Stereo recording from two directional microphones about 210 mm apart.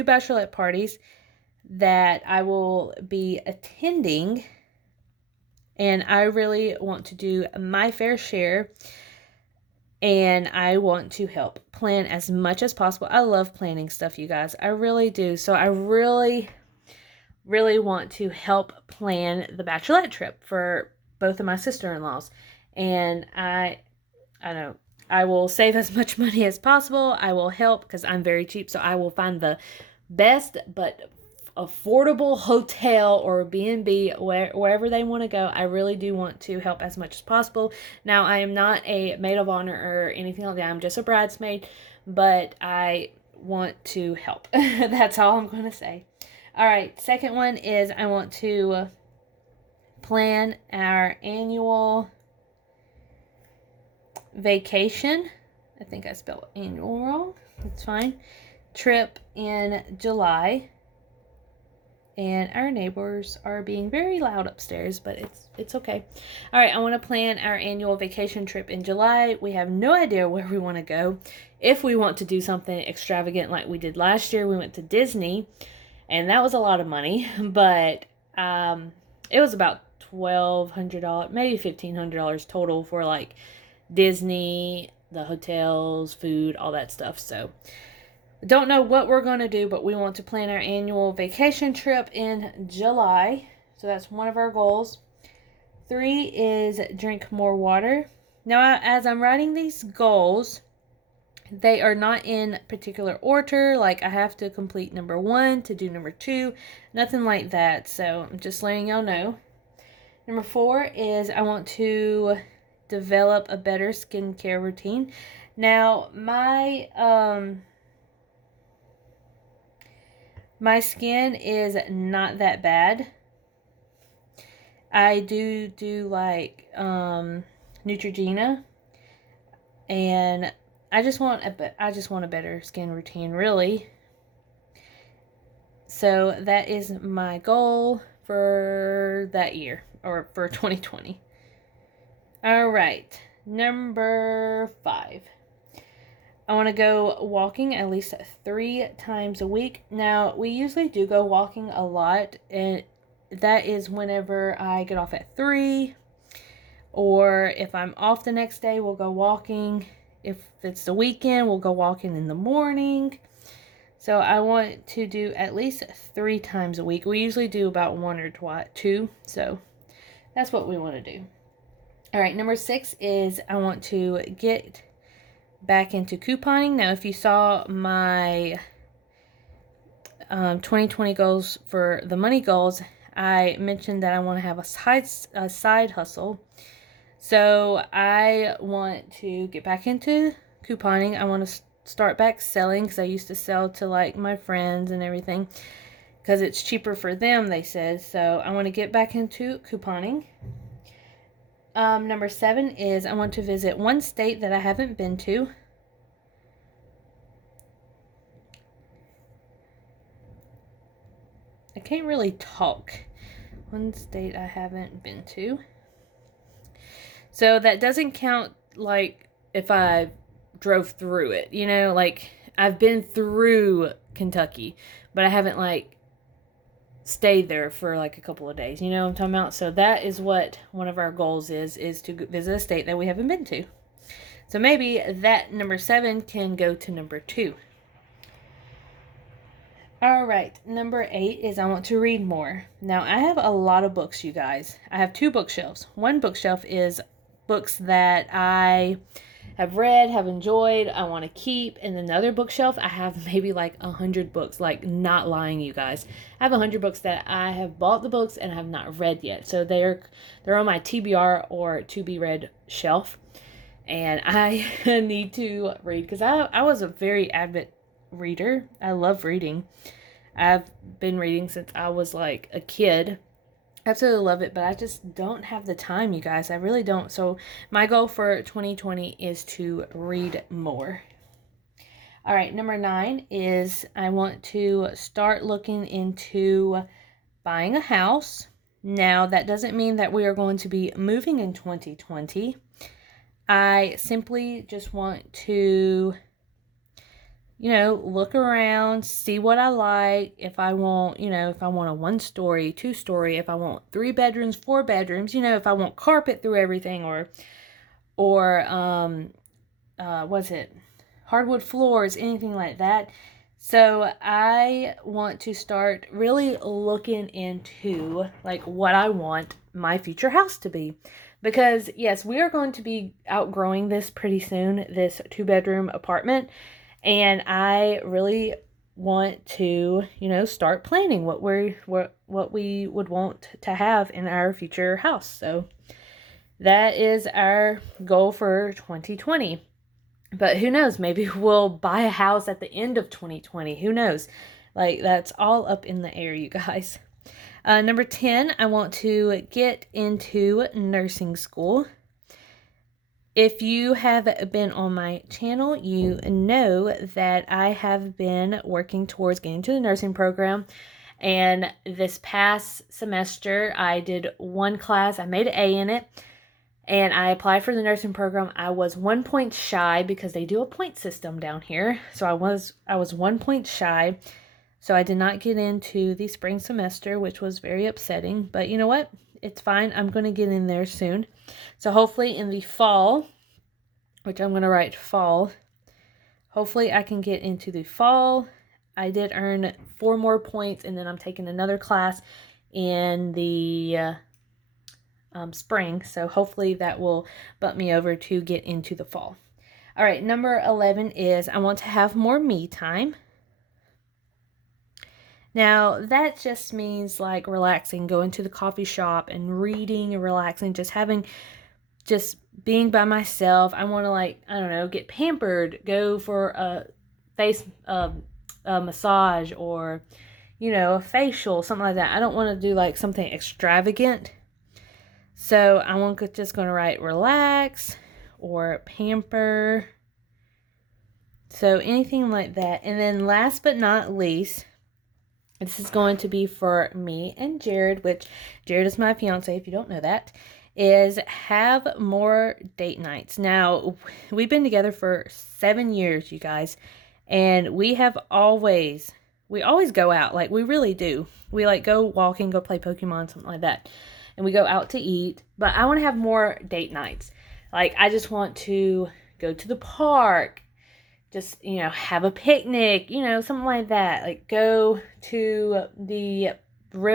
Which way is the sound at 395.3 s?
Centre (ahead or behind).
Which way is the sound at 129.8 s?
50° right (ahead or behind).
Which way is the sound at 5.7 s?
50° right (ahead or behind).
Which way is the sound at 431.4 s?
45° right (ahead or behind).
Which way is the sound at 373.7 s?
40° right (ahead or behind).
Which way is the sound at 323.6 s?
5° right (ahead or behind).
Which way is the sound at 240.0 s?
55° right (ahead or behind).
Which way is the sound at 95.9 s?
50° right (ahead or behind).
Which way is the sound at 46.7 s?
55° right (ahead or behind).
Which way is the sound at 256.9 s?
35° right (ahead or behind).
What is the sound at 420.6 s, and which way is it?
Speech, 15° right (ahead or behind).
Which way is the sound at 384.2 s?
45° right (ahead or behind).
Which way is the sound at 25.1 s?
20° right (ahead or behind).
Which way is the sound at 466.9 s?
Centre (ahead or behind).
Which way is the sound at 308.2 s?
50° right (ahead or behind).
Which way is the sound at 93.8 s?
55° right (ahead or behind).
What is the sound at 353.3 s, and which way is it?
Speech, 45° right (ahead or behind).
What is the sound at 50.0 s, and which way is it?
Speech, 55° right (ahead or behind).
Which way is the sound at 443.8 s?
45° right (ahead or behind).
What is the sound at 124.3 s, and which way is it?
Speech, 50° right (ahead or behind).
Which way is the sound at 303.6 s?
50° right (ahead or behind).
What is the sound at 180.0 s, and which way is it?
Speech, 45° right (ahead or behind).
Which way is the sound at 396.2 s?
30° right (ahead or behind).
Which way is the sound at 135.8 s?
55° right (ahead or behind).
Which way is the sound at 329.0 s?
30° right (ahead or behind).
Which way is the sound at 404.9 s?
45° right (ahead or behind).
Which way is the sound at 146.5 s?
50° right (ahead or behind).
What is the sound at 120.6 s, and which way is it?
Speech, 50° right (ahead or behind).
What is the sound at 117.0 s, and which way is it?
Speech, 55° right (ahead or behind).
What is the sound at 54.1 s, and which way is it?
Speech, 50° right (ahead or behind).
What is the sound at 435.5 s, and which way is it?
Speech, 25° right (ahead or behind).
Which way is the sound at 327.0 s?
10° right (ahead or behind).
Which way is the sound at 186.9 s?
50° right (ahead or behind).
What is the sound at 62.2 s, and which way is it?
Speech, 50° right (ahead or behind).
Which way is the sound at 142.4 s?
55° right (ahead or behind).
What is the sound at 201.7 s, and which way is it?
Speech, 50° right (ahead or behind).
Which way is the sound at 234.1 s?
55° right (ahead or behind).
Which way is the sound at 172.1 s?
55° right (ahead or behind).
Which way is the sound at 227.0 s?
40° right (ahead or behind).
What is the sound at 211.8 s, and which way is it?
Speech, 55° right (ahead or behind).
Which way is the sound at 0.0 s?
55° right (ahead or behind).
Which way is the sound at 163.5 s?
55° right (ahead or behind).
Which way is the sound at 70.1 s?
50° right (ahead or behind).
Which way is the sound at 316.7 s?
15° right (ahead or behind).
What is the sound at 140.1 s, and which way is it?
Speech, 50° right (ahead or behind).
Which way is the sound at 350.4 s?
50° right (ahead or behind).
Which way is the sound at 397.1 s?
50° right (ahead or behind).